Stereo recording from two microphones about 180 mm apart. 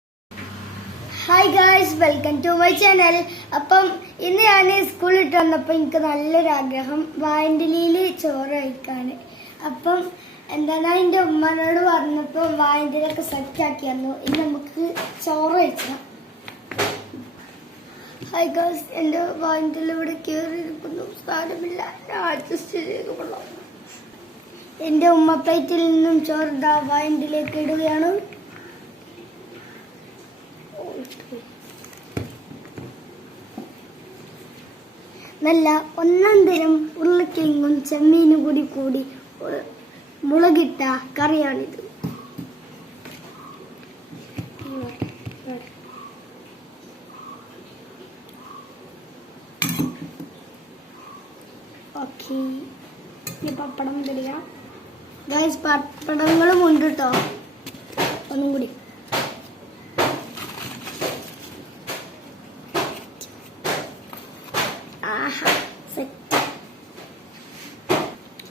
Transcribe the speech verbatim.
Hi guys, welcome to my channel. അപ്പം ഇന്ന് ഞാൻ സ്കൂളിൽ ഇട്ട് വന്നപ്പോൾ എനിക്ക് നല്ലൊരാഗ്രഹം വാഴൻ്റെലിയിൽ ചോറ് കഴിക്കാൻ. അപ്പം എന്താണ് എൻ്റെ ഉമ്മനോട് പറഞ്ഞപ്പോൾ വാഴൻ്റെലൊക്കെ സെറ്റാക്കി തന്നു. ഇന്ന് നമുക്ക് ചോറ് കഴിക്കണം. ഹായ് ഗായ്സ്, എൻ്റെ വാഴൻ്റെല ഇവിടെ കയറി ഇരിക്കുന്നു. സാരമില്ല, ഞാൻ അഡ്ജസ്റ്റ് ചെയ്ത് കൊള്ളാം. എൻ്റെ ഉമ്മ പ്ലേറ്റിൽ നിന്നും ചോറ് ഇതാ വാഴൻ്റെലേക്ക് ഇടുകയാണ്. നല്ല ഒന്നാം തരം ഉരുളക്കിഴങ്ങും ചെമ്മീനും കൂടി കൂടി മുളകിട്ട കറിയാണിത്. ഓക്കെ, ഈ പപ്പടം തരിക ഗൈസ്. പപ്പടങ്ങളും ഉണ്ട് കേട്ടോ. ഒന്നും കൂടി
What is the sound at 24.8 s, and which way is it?
A woman's voice, 15° left (ahead or behind).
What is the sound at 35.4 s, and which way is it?
A child's voice, 20° left (ahead or behind).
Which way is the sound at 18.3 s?
25° left (ahead or behind).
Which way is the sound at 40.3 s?
20° left (ahead or behind).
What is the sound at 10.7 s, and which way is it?
A child's voice, 25° left (ahead or behind).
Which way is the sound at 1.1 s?
20° left (ahead or behind).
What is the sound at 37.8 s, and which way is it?
A woman's voice, 20° left (ahead or behind).